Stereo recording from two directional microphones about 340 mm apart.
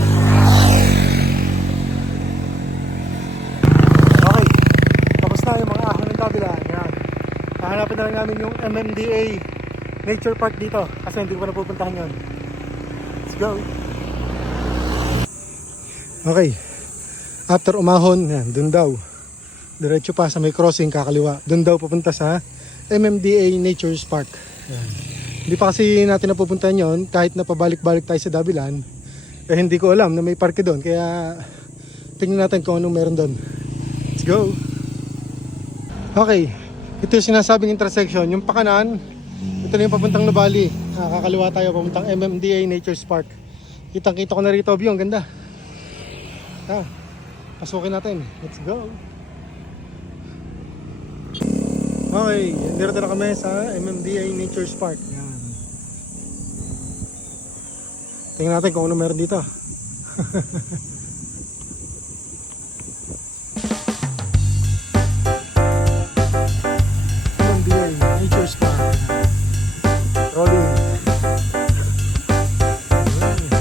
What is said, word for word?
Okay, tapos na yung mga ahon ng kabila. Yan. Hahanapin na lang namin yung M M D A Nature Park dito kasi hindi ko na pupuntahan yun. Let's go. Okay, after umahon, yan, dun daw diretso pa sa may crossing kakaliwa, dun daw pupunta sa M M D A Nature Park. Yan. Hindi pa kasi natin napupuntahan yon kahit na pabalik-balik tayo sa Dabilan, eh hindi ko alam na may parke doon, kaya tingnan natin kung anong meron doon. Let's go. Okay, ito yung sinasabing intersection, yung pakanan, ito na yung papuntang Nubali. Kakaliwa tayo papuntang M M D A Nature Park. Kitang kita ko na rito, view, ang ganda. Ah, pasukin natin, let's go. Okay, dito na kami sa M M D A Nature Park. Yan. Tingnan natin kung ano meron dito. M M D A Nature Park. Rolling.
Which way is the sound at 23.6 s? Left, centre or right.
Centre.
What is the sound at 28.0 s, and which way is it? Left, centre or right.
A man's voice, centre.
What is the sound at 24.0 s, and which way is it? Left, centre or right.
A man's voice, centre.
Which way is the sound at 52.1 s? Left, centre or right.
Centre.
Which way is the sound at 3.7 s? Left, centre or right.
Centre.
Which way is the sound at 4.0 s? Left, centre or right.
Centre.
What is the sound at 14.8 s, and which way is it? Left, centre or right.
Vehicle, centre.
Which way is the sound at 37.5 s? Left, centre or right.
Centre.